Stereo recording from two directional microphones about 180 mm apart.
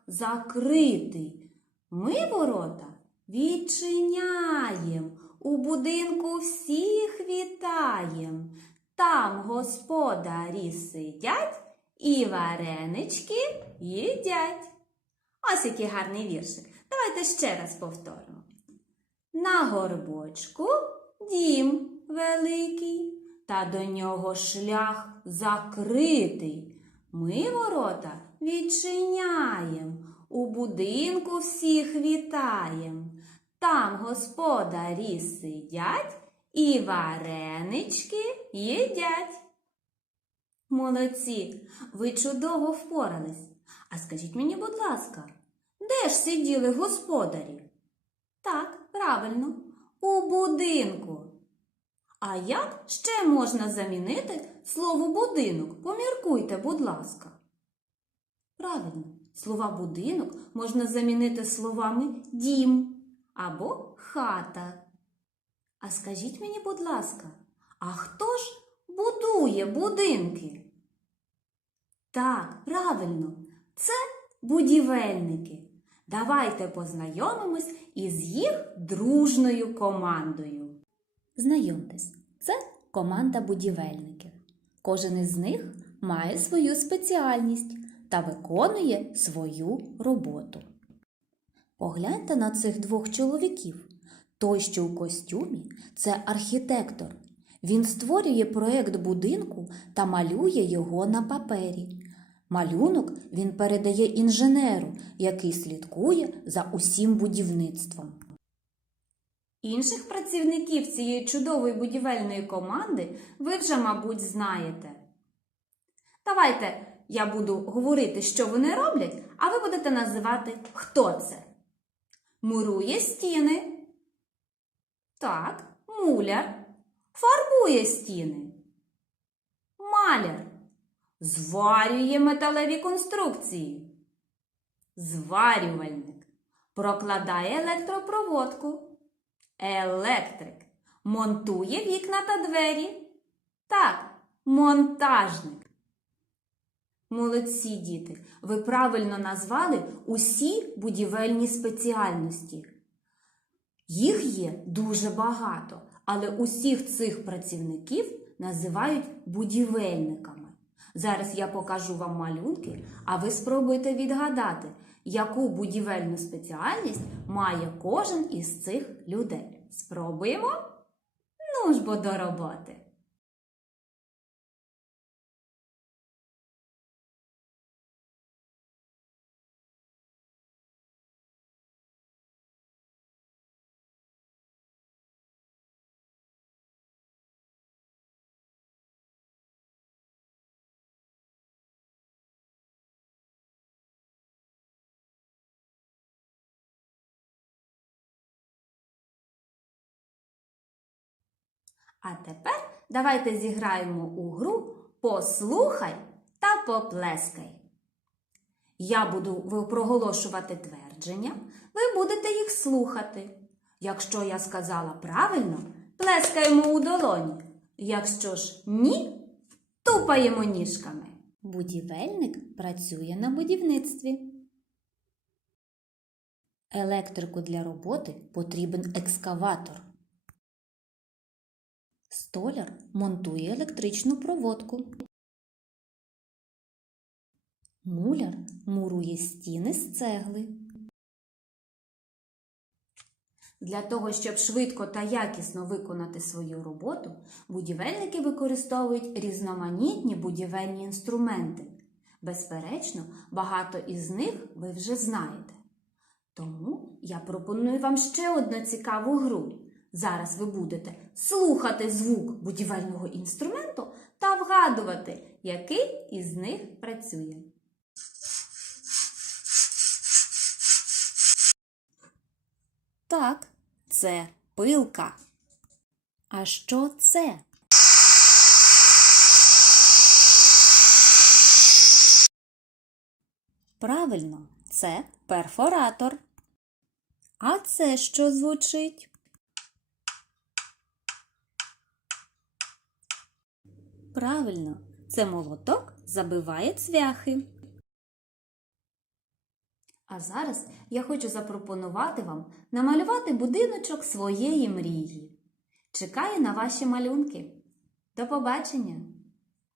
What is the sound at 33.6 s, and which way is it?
A woman's voice, 5° left (ahead or behind).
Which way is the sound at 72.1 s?
5° left (ahead or behind).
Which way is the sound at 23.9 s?
5° left (ahead or behind).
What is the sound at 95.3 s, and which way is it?
A woman's voice, 25° right (ahead or behind).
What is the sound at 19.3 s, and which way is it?
A woman's voice, 5° left (ahead or behind).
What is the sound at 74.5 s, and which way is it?
A woman's voice, 10° left (ahead or behind).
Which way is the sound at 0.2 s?
5° left (ahead or behind).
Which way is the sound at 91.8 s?
25° right (ahead or behind).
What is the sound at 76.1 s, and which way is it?
A woman's voice, 5° left (ahead or behind).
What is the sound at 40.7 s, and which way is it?
A woman's voice, 5° left (ahead or behind).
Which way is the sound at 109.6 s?
5° left (ahead or behind).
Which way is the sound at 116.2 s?
10° left (ahead or behind).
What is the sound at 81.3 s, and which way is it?
A woman's voice, 30° right (ahead or behind).